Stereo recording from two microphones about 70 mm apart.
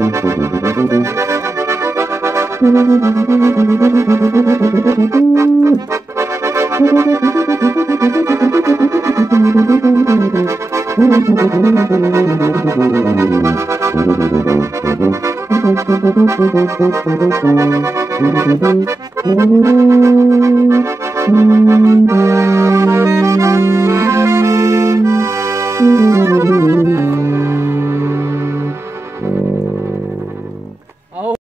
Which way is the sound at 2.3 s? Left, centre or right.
Right.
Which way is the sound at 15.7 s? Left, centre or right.
Right.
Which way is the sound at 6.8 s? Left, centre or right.
Right.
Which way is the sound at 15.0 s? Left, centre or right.
Right.